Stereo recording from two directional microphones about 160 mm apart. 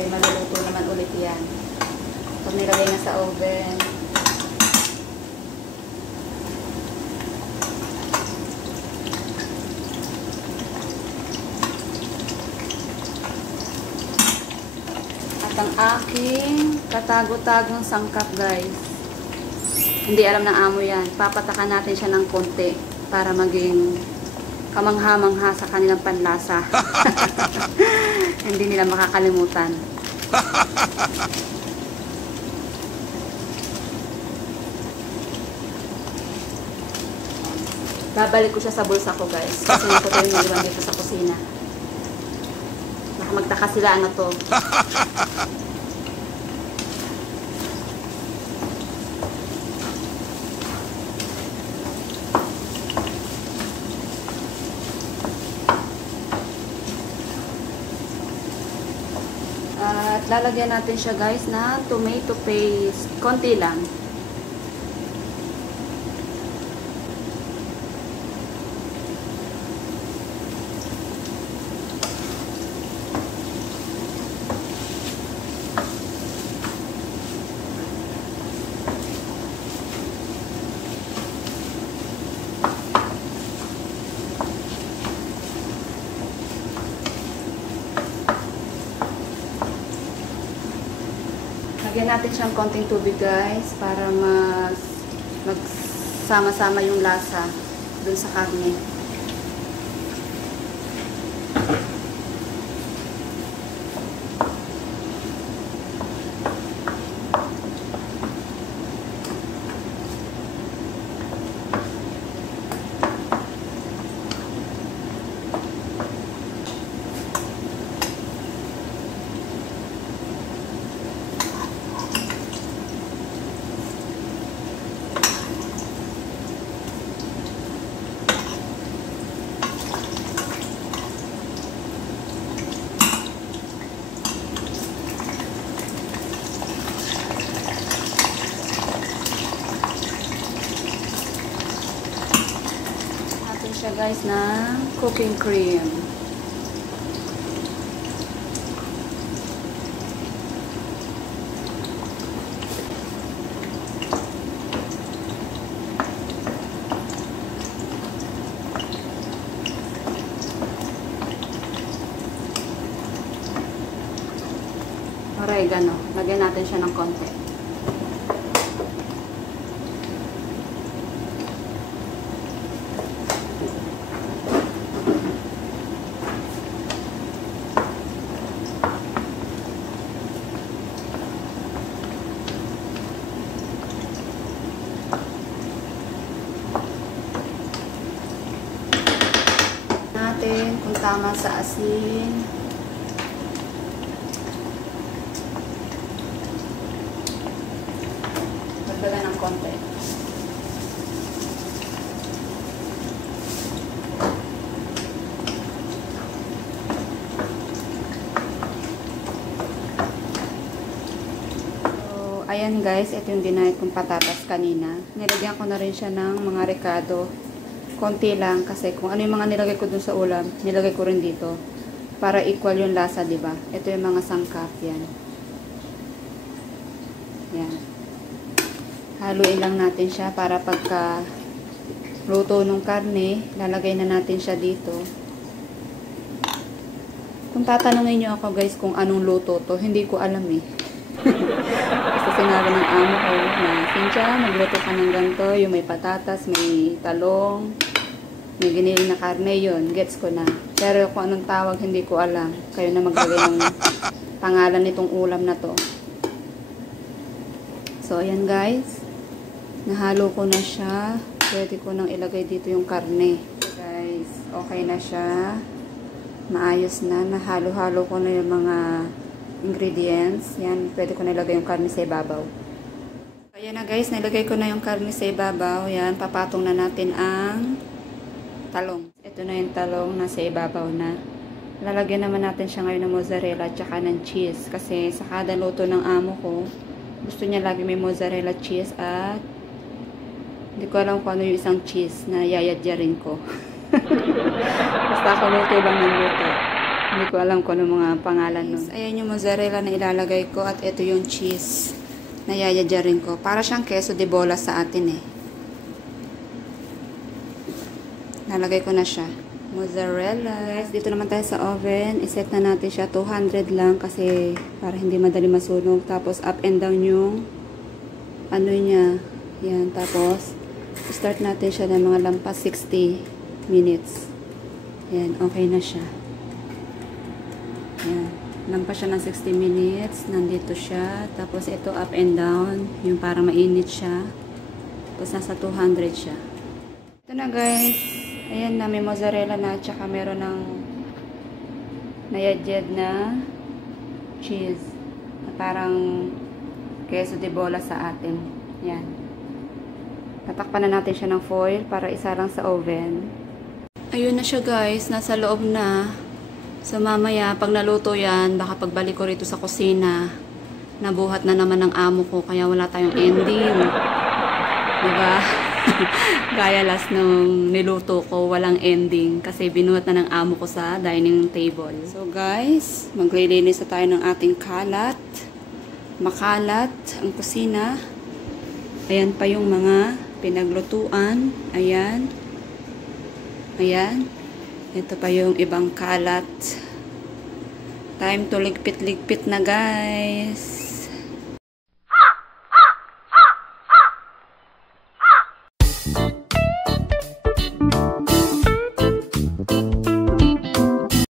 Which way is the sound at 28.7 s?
35° right (ahead or behind).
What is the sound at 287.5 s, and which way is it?
Speech, 5° right (ahead or behind).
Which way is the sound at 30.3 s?
Centre (ahead or behind).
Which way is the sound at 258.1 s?
Centre (ahead or behind).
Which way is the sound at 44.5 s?
Centre (ahead or behind).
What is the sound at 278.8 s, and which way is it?
A woman's voice, centre (ahead or behind).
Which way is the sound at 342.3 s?
5° right (ahead or behind).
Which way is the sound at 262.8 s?
Centre (ahead or behind).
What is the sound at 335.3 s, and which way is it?
A woman's voice, centre (ahead or behind).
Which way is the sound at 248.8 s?
Centre (ahead or behind).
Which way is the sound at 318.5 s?
5° left (ahead or behind).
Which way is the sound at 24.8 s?
35° right (ahead or behind).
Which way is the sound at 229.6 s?
Centre (ahead or behind).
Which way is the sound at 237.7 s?
Centre (ahead or behind).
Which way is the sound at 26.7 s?
Centre (ahead or behind).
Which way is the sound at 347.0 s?
5° right (ahead or behind).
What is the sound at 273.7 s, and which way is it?
A woman's voice, centre (ahead or behind).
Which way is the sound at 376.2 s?
Centre (ahead or behind).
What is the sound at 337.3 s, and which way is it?
A woman's voice, centre (ahead or behind).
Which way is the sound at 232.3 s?
Centre (ahead or behind).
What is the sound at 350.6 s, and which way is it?
A woman's voice, 5° right (ahead or behind).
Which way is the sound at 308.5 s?
5° right (ahead or behind).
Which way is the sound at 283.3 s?
5° right (ahead or behind).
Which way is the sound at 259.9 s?
Centre (ahead or behind).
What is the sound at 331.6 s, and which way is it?
A woman's voice, centre (ahead or behind).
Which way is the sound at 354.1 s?
Centre (ahead or behind).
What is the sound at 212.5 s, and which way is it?
A woman's voice, centre (ahead or behind).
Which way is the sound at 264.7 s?
15° left (ahead or behind).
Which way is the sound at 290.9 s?
Centre (ahead or behind).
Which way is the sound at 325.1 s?
Centre (ahead or behind).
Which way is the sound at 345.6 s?
Centre (ahead or behind).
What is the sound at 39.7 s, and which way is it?
Speech, centre (ahead or behind).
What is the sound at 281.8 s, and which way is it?
A woman's voice, 5° right (ahead or behind).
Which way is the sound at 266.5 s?
15° left (ahead or behind).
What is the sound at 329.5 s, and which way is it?
A woman's voice, 5° right (ahead or behind).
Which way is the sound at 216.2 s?
5° right (ahead or behind).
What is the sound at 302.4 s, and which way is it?
Speech, centre (ahead or behind).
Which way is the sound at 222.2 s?
5° right (ahead or behind).